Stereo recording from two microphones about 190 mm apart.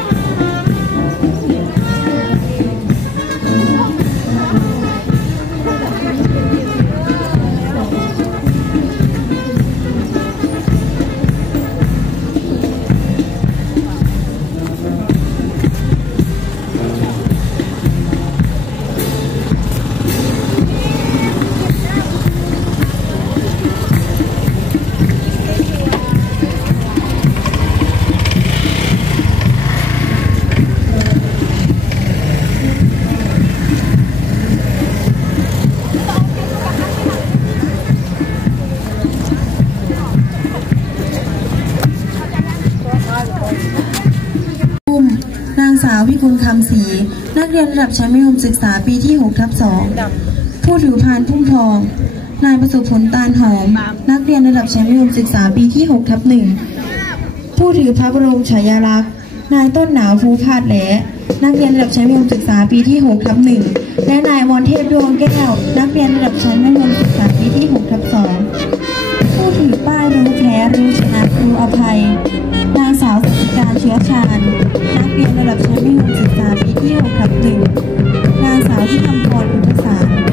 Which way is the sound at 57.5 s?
40° right (ahead or behind).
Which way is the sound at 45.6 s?
50° right (ahead or behind).